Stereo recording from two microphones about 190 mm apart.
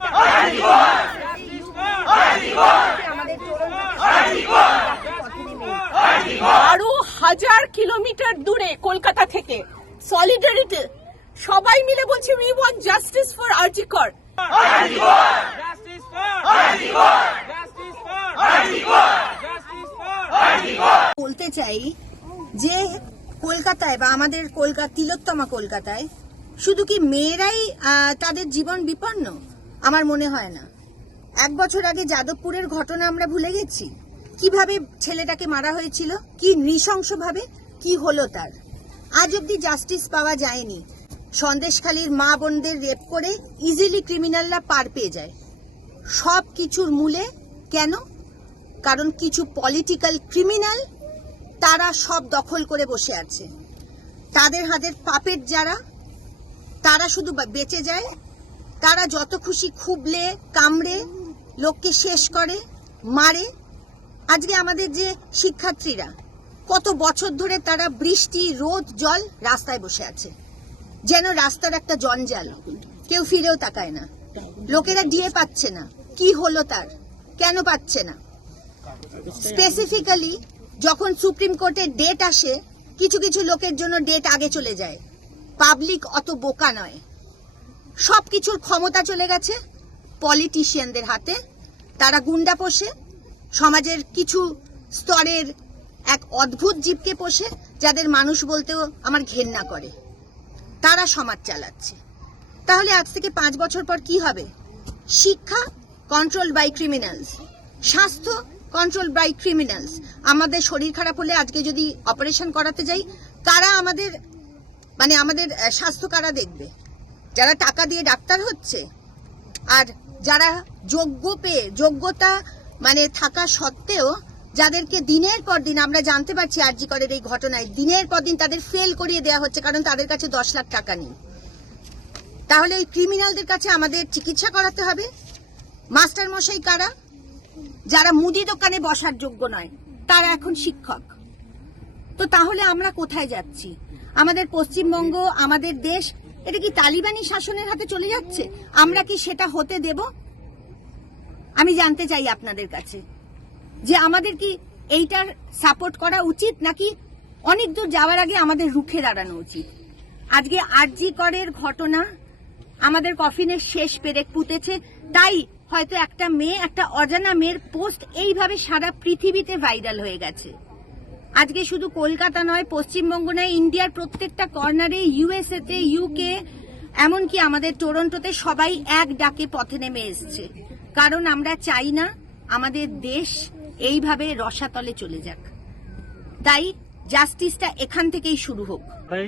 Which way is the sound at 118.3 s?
20° left (ahead or behind).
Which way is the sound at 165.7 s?
10° left (ahead or behind).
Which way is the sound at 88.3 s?
10° left (ahead or behind).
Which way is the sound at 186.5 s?
5° left (ahead or behind).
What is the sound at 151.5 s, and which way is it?
Speech, 15° left (ahead or behind).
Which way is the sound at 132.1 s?
15° left (ahead or behind).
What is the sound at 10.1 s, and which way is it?
A woman's voice, 15° left (ahead or behind).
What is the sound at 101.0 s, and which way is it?
A woman's voice, 15° left (ahead or behind).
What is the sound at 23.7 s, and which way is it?
A woman's voice, 15° left (ahead or behind).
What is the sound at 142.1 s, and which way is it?
Speech, 15° left (ahead or behind).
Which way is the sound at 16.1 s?
Centre (ahead or behind).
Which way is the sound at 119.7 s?
20° left (ahead or behind).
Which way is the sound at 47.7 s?
15° left (ahead or behind).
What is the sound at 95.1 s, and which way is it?
A woman's voice, 15° left (ahead or behind).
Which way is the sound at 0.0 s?
Centre (ahead or behind).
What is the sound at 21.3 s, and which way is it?
A woman's voice, 15° left (ahead or behind).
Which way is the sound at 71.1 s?
15° left (ahead or behind).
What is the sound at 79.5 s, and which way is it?
A woman's voice, 15° left (ahead or behind).